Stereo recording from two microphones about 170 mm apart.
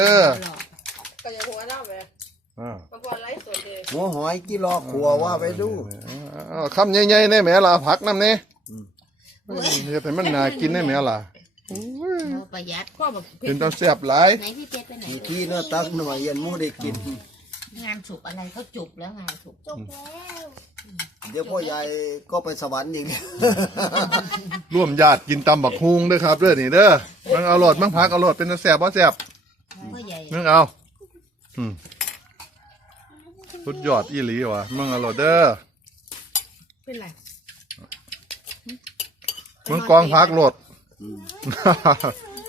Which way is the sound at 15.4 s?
15° left (ahead or behind).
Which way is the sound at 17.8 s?
20° left (ahead or behind).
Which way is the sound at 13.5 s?
20° right (ahead or behind).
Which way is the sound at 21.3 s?
25° left (ahead or behind).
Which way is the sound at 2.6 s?
20° right (ahead or behind).